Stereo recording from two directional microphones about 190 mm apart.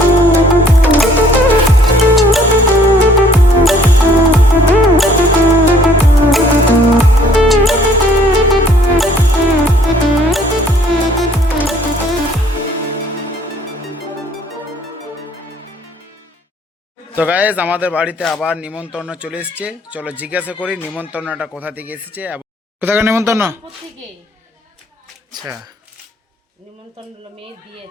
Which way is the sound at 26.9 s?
30° right (ahead or behind).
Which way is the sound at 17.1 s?
10° right (ahead or behind).